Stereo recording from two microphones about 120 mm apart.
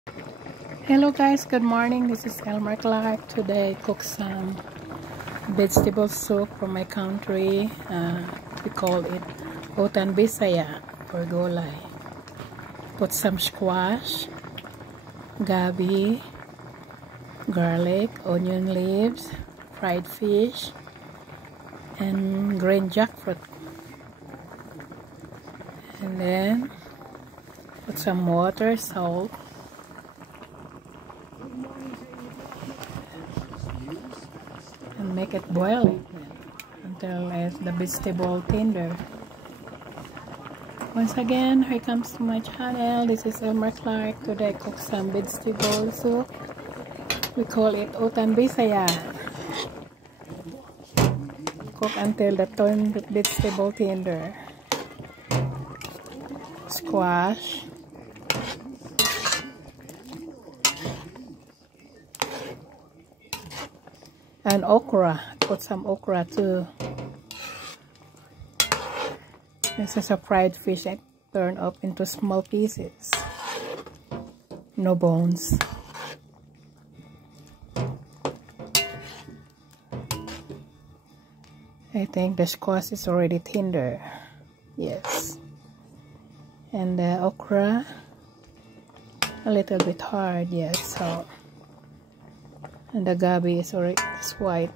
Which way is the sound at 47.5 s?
35° right (ahead or behind).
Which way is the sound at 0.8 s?
10° right (ahead or behind).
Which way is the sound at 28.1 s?
25° right (ahead or behind).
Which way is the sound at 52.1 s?
20° right (ahead or behind).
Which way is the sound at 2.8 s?
20° right (ahead or behind).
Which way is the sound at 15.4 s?
30° right (ahead or behind).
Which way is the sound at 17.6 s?
35° right (ahead or behind).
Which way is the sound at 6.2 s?
25° right (ahead or behind).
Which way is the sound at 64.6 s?
20° right (ahead or behind).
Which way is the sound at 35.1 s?
30° right (ahead or behind).